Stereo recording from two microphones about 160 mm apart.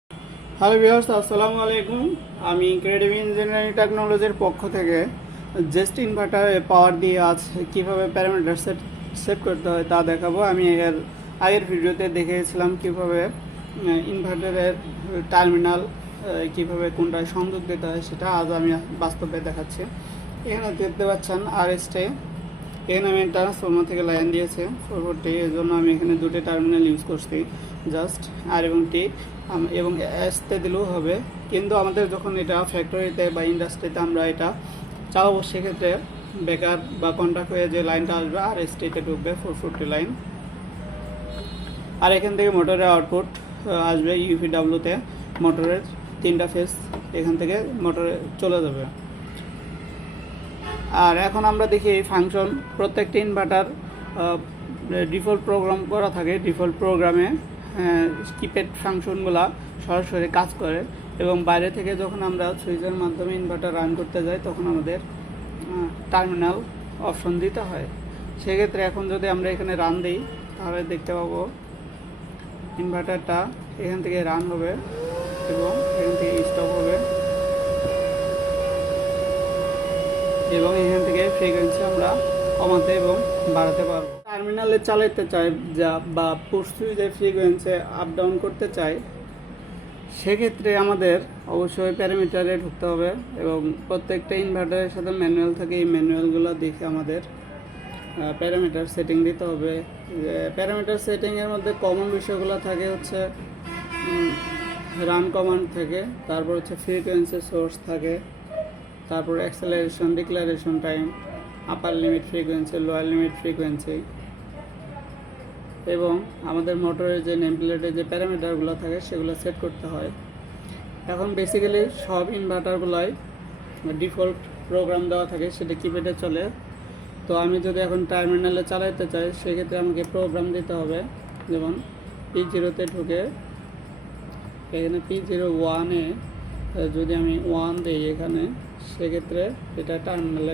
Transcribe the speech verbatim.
Hello viewers, আসসালামু আলাইকুম। আমি ক্রিয়েটিভ ইঞ্জিনিয়ারিং টেকনোলজির পক্ষ থেকে জেস্ট ইনভার্টারে পাওয়ার দিয়ে আজ কীভাবে প্যারামিটার সেট সেট করতে হয় তা দেখাবো। আমি এর আগের ভিডিওতে দেখিয়েছিলাম কীভাবে ইনভার্টারের টার্মিনাল কীভাবে কোনটায় সংযোগ দিতে হয়, সেটা আজ আমি বাস্তবে দেখাচ্ছি। এখানে দেখতে পাচ্ছেন আর এস টে, এখানে আমি ট্রান্সফর্মার থেকে লাইন দিয়েছে ফোর ফোরটি, এর জন্য আমি এখানে দুটো টার্মিনাল ইউজ করছি, জাস্ট আর এবং টি এবং এসতে দিলেও হবে। কিন্তু আমাদের যখন এটা ফ্যাক্টরিতে বা ইন্ডাস্ট্রিতে আমরা এটা চালাবো, সেক্ষেত্রে বেকার বা কন্ট্যাক্ট হয়ে যে লাইনটা আসবে আর এস টিতে ঢুকবে ফোর ফোরটি লাইন। আর এখান থেকে মোটরের আউটপুট আসবে ইউপিডাব্লিউতে, মোটরের তিনটা ফেজ এখান থেকে মোটরে চলে যাবে। আর এখন আমরা দেখি এই ফাংশন, প্রত্যেকটি ইনভার্টার ডিফল্ট প্রোগ্রাম করা থাকে। ডিফল্ট প্রোগ্রামে কিপ্যাড ফাংশনগুলো সরাসরি কাজ করে এবং বাইরে থেকে যখন আমরা সুইচের মাধ্যমে ইনভার্টার রান করতে যাই, তখন আমাদের টার্মিনাল অপশন দিতে হয়। সেক্ষেত্রে এখন যদি আমরা এখানে রান দিই, তাহলে দেখতে পাবো ইনভার্টারটা এখান থেকে রান হবে এবং এখান থেকে স্টপ হবে এবং এখান থেকে ফ্রিকোয়েন্সি আমরা কমাতে এবং বাড়াতে পারবো। টার্মিনালে চালাতে চাই যা বা পুশ সুইচে ফ্রিকোয়েন্সি আপ ডাউন করতে চাই, সেক্ষেত্রে আমাদের অবশ্যই প্যারামিটারে ঢুকতে হবে এবং প্রত্যেকটা ইনভার্টারের সাথে ম্যানুয়াল থাকে। এই ম্যানুয়ালগুলো দেখে আমাদের প্যারামিটার সেটিং দিতে হবে। প্যারামিটার সেটিংয়ের মধ্যে কমন বিষয়গুলো থাকে হচ্ছে রান কমান্ড থাকে, তারপর হচ্ছে ফ্রিকোয়েন্সি সোর্স থাকে, তারপর অ্যাক্সেলারেশন, ডিক্লারেশন টাইম, আপার limit frequency, lower limit frequency এবং আমাদের মোটরের যে নেম প্লেটে যে প্যারামিটারগুলো থাকে সেগুলো সেট করতে হয়। এখন বেসিক্যালি সব ইনভার্টারগুলোই ডিফল্ট প্রোগ্রাম দেওয়া থাকে, সেটা কিপ্যাডে চলে। তো আমি যদি এখন টার্মিনালে চালাতে চাই, সেক্ষেত্রে আমাকে প্রোগ্রাম দিতে হবে। যেমন পি জিরোতে ঢুকে এখানে পি জিরো ওয়ানে যদি আমি ওয়ান দিই এখানে, সেক্ষেত্রে এটা টার্মিনালে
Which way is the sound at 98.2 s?
30° right (ahead or behind).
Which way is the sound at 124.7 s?
35° right (ahead or behind).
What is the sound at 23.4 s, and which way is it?
Speech, 30° right (ahead or behind).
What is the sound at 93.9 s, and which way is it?
A man's voice, 15° right (ahead or behind).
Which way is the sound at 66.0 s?
10° right (ahead or behind).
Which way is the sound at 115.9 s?
20° right (ahead or behind).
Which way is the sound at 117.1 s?
20° right (ahead or behind).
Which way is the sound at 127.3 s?
25° right (ahead or behind).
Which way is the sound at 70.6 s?
10° right (ahead or behind).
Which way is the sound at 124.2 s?
25° right (ahead or behind).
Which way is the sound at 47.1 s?
25° right (ahead or behind).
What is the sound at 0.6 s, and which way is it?
A man's voice, 30° right (ahead or behind).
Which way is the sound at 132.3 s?
30° right (ahead or behind).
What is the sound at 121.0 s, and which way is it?
Speech, 20° right (ahead or behind).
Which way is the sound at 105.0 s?
25° right (ahead or behind).